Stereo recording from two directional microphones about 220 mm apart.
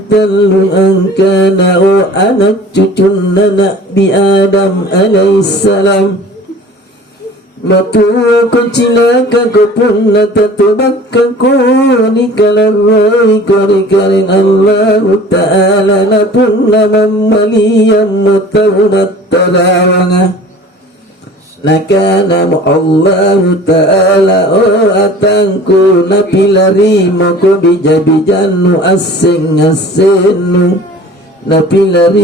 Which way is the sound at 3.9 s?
50° left (ahead or behind).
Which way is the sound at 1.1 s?
50° left (ahead or behind).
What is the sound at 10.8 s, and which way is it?
Humming, 50° left (ahead or behind).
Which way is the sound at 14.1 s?
50° left (ahead or behind).